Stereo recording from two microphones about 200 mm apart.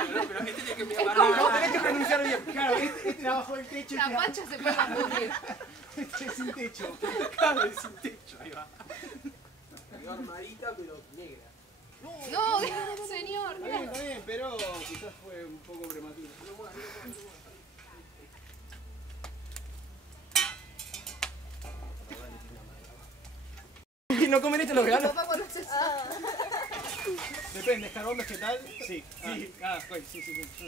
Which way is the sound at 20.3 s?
Centre (ahead or behind).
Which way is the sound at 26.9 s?
5° left (ahead or behind).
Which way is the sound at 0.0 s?
10° left (ahead or behind).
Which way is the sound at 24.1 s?
5° left (ahead or behind).